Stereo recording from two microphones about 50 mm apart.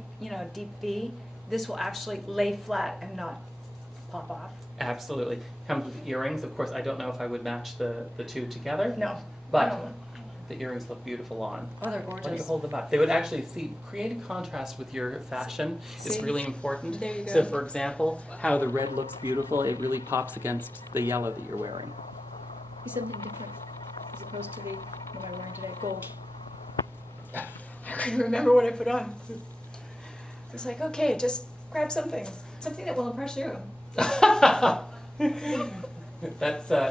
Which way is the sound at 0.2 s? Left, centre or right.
Centre.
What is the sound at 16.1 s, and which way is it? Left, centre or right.
Speech, centre.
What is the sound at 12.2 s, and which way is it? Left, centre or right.
Speech, centre.